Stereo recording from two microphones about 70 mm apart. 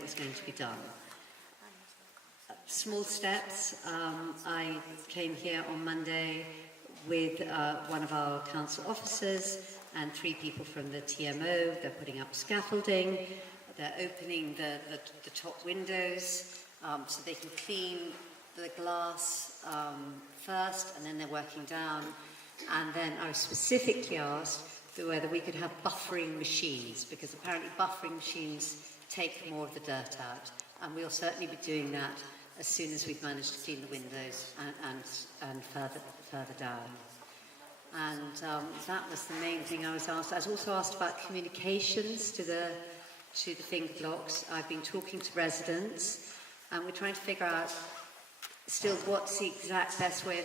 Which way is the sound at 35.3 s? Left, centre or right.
Right.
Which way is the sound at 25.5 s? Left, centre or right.
Right.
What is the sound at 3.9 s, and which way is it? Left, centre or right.
Speech, centre.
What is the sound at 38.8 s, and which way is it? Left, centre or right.
A woman's voice, centre.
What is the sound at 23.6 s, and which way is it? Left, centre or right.
A woman's voice, right.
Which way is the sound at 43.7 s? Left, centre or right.
Right.